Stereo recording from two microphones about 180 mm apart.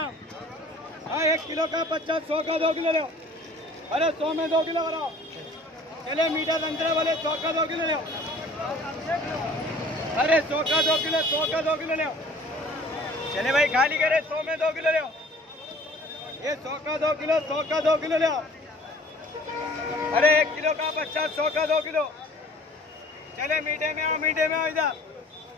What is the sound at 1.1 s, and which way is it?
Speech, 15° right (ahead or behind).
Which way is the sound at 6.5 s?
25° right (ahead or behind).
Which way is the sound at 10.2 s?
10° right (ahead or behind).